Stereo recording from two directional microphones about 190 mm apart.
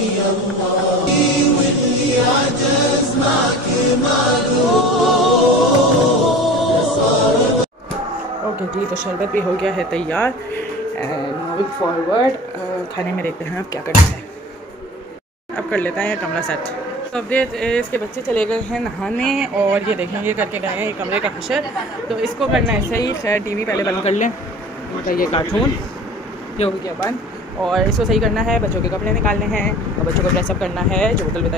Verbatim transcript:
الله واللي عجز معك okay जी, तो शरबत भी हो गया है तैयार एंड मूविंग फॉरवर्ड खाने में देखते हैं अब क्या करना है। अब कर लेता है कमरा सेट। तो अब इसके बच्चे चले गए हैं नहाने और ये देखें ये करके गए हैं कमरे का हशर। तो इसको करना ऐसे ही, खैर टीवी पहले बंद कर लें, मतलब ये कार्टून ये हो गया बंद। और इसको सही करना है, बच्चों के कपड़े निकालने हैं और बच्चों को ड्रेसअप करना है, जो बोतल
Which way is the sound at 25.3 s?
30° left (ahead or behind).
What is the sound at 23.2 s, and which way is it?
Speech, 15° left (ahead or behind).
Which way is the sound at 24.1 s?
40° left (ahead or behind).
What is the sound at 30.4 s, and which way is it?
Speech, 5° left (ahead or behind).